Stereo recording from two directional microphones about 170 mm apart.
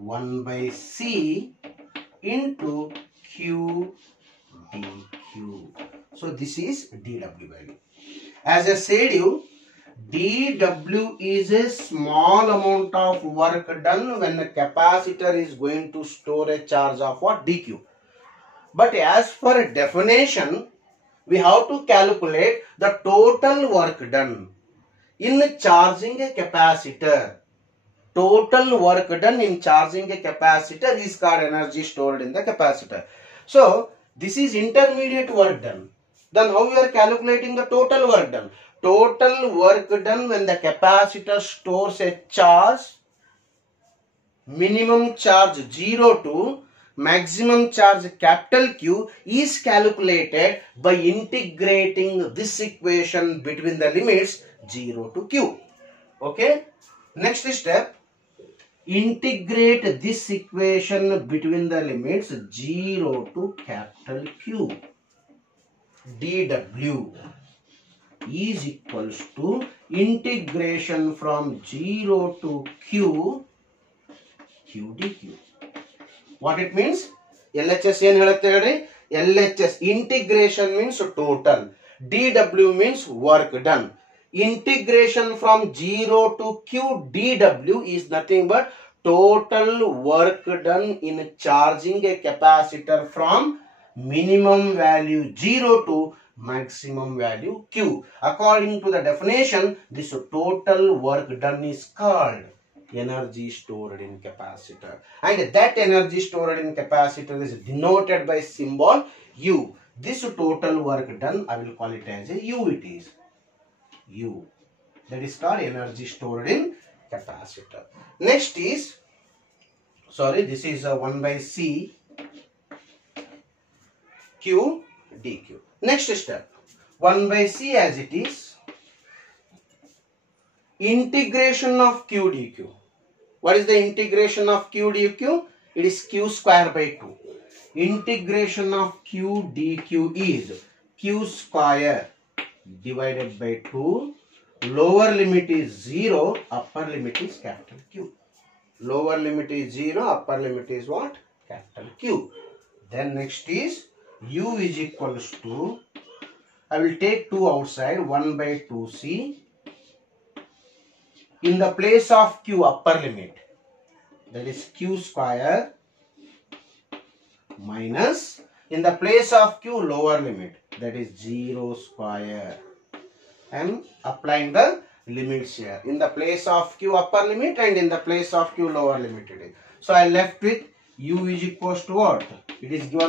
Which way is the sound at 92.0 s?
25° right (ahead or behind).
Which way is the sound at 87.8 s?
30° right (ahead or behind).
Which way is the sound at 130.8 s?
15° right (ahead or behind).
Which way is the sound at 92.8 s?
15° right (ahead or behind).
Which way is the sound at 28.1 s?
20° left (ahead or behind).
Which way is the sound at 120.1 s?
15° right (ahead or behind).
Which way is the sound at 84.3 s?
15° right (ahead or behind).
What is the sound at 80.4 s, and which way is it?
Speech, 25° right (ahead or behind).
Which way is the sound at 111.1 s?
15° right (ahead or behind).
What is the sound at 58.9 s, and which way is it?
Speech, 15° right (ahead or behind).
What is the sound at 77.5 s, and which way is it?
Speech, 35° right (ahead or behind).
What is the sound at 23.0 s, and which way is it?
Speech, 20° left (ahead or behind).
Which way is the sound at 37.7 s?
35° right (ahead or behind).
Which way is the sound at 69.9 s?
10° right (ahead or behind).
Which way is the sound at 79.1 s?
15° right (ahead or behind).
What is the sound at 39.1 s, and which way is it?
Speech, 25° right (ahead or behind).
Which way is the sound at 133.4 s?
25° right (ahead or behind).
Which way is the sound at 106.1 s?
20° right (ahead or behind).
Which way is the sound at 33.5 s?
Centre (ahead or behind).